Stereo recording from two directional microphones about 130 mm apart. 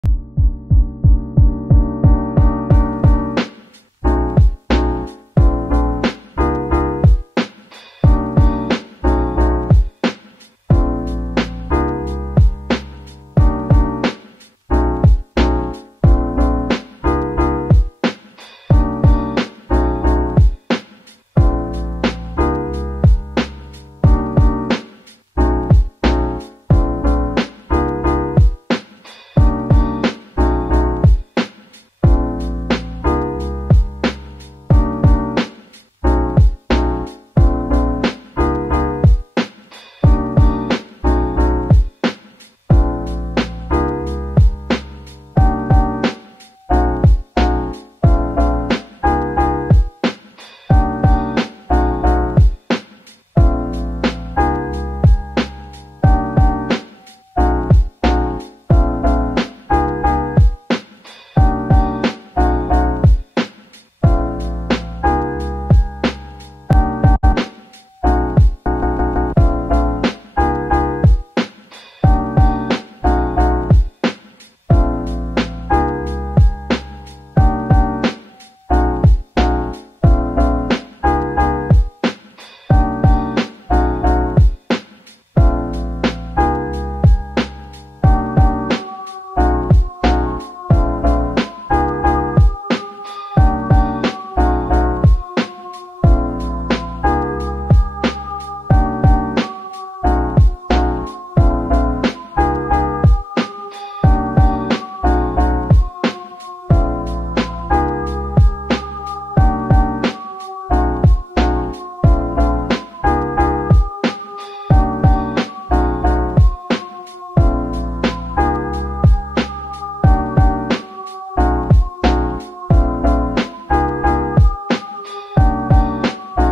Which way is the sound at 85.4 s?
15° left (ahead or behind).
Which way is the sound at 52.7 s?
Centre (ahead or behind).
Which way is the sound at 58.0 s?
Centre (ahead or behind).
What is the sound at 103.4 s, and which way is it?
Music, centre (ahead or behind).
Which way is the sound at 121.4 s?
20° left (ahead or behind).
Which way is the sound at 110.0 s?
Centre (ahead or behind).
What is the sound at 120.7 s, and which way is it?
Music, centre (ahead or behind).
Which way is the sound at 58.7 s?
15° left (ahead or behind).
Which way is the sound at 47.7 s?
15° left (ahead or behind).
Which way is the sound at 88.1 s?
15° left (ahead or behind).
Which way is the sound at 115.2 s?
Centre (ahead or behind).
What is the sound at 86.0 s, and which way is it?
Music, centre (ahead or behind).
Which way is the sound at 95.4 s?
Centre (ahead or behind).